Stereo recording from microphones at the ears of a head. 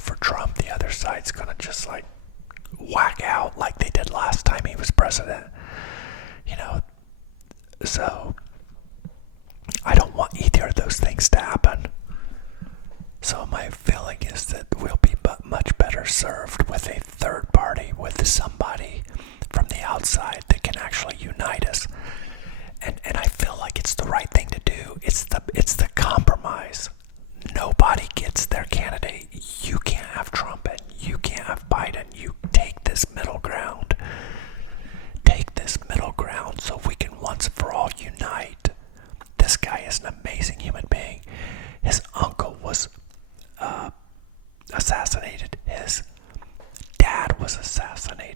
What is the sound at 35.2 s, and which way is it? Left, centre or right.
Whispering, right.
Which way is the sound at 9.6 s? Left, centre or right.
Left.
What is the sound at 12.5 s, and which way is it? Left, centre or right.
Speech, right.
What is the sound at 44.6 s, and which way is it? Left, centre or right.
Whispering, right.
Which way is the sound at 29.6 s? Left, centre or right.
Left.